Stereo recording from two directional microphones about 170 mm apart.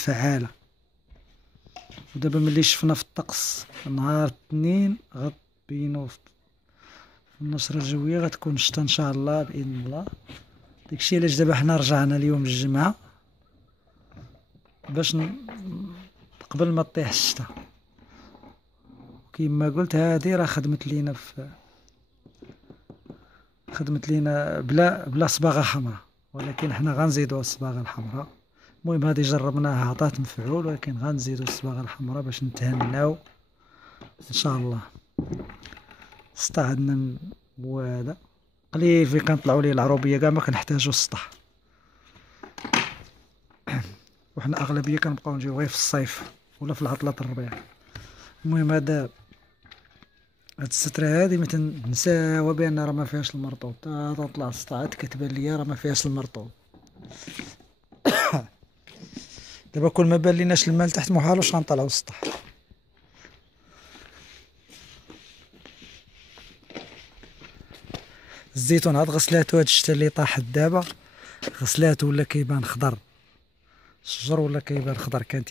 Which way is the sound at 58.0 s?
10° right (ahead or behind).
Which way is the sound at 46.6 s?
10° left (ahead or behind).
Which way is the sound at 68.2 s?
5° right (ahead or behind).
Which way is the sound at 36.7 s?
15° left (ahead or behind).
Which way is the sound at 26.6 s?
10° right (ahead or behind).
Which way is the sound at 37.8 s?
10° left (ahead or behind).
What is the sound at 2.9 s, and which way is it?
A man's voice, 10° right (ahead or behind).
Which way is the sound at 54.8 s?
Centre (ahead or behind).